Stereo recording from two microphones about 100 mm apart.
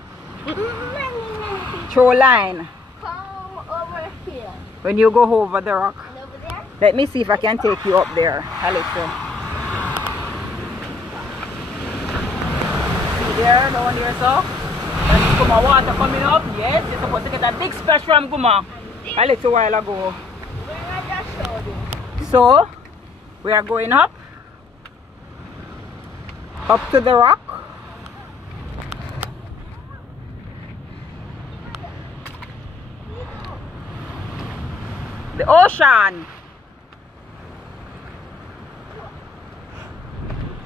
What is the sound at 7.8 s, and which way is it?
Speech, 35° right (ahead or behind).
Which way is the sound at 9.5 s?
20° right (ahead or behind).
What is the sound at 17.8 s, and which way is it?
Speech, 55° right (ahead or behind).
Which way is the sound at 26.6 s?
Centre (ahead or behind).